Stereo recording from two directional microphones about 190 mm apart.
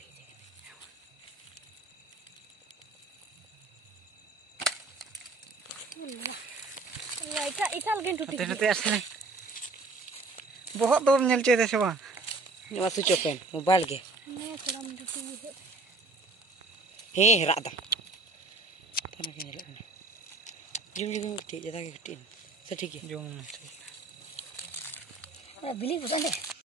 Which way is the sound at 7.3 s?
Centre (ahead or behind).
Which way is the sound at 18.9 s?
50° left (ahead or behind).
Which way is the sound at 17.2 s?
35° left (ahead or behind).